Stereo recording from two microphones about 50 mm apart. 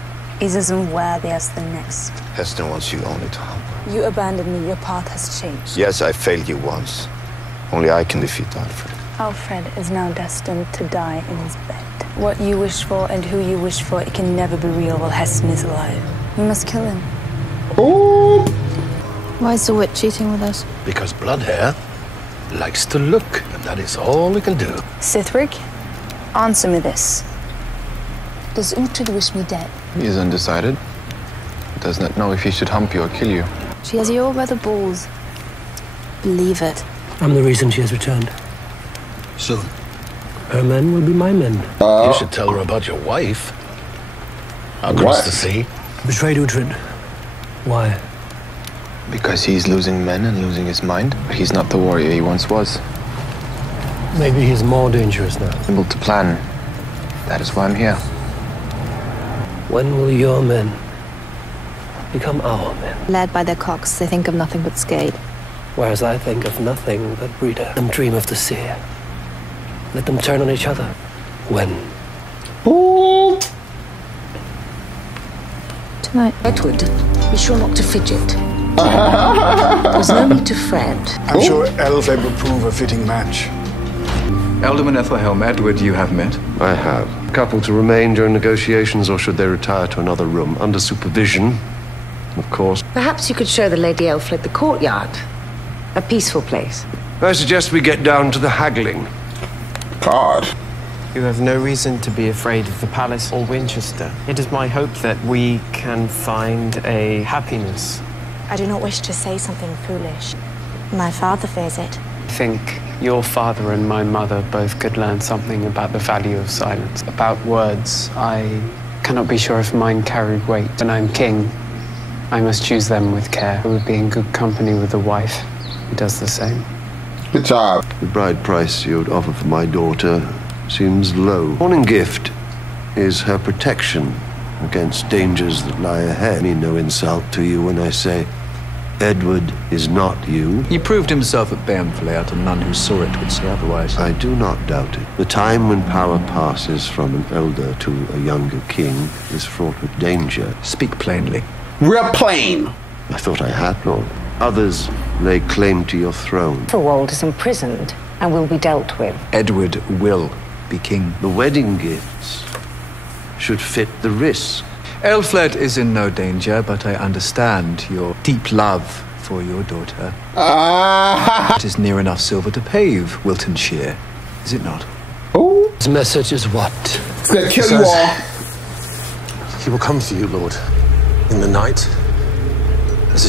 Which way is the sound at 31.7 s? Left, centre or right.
Centre.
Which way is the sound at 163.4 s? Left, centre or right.
Centre.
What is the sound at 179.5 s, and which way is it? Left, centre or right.
Speech, centre.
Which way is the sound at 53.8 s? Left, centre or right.
Centre.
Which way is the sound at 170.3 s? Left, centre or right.
Centre.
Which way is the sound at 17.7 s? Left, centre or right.
Centre.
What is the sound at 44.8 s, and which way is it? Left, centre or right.
Speech, centre.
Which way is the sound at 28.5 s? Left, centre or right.
Centre.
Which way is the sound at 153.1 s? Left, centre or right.
Centre.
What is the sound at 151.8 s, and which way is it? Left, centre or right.
A woman's voice, centre.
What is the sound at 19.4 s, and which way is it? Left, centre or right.
Speech, centre.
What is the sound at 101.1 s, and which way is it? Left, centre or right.
Speech, centre.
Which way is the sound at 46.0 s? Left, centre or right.
Centre.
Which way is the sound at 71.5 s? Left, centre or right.
Centre.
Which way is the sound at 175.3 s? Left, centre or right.
Centre.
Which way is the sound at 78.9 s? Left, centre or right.
Left.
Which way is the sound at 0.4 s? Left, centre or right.
Centre.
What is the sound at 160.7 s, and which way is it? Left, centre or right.
Speech, centre.